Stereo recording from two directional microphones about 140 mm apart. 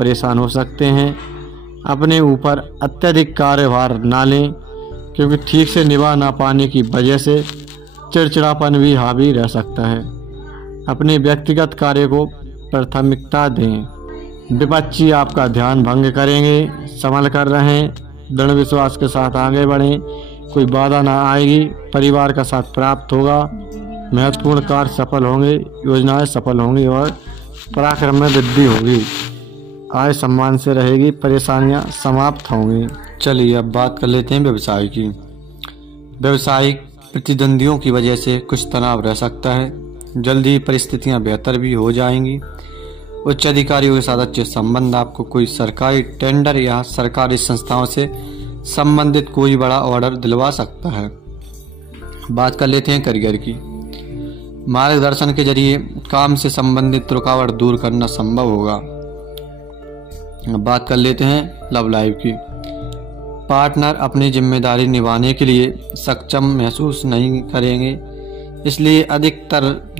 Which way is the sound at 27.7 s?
40° right (ahead or behind).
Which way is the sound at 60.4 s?
35° right (ahead or behind).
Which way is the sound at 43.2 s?
40° right (ahead or behind).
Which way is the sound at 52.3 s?
40° right (ahead or behind).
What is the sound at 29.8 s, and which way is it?
A man's voice, 35° right (ahead or behind).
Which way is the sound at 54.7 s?
40° right (ahead or behind).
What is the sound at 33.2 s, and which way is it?
A man's voice, 45° right (ahead or behind).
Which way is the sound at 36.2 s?
35° right (ahead or behind).